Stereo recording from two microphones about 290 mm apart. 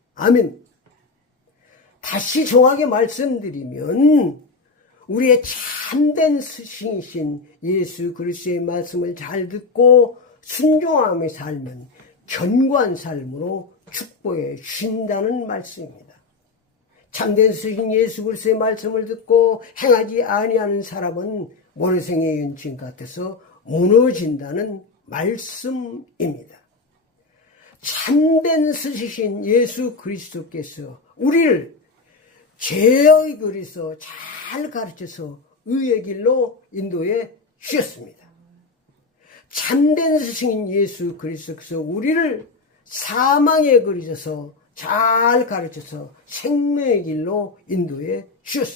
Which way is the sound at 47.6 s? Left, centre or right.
Left.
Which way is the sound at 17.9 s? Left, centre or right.
Left.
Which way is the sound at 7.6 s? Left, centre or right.
Left.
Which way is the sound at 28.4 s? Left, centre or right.
Left.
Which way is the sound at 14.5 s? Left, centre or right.
Left.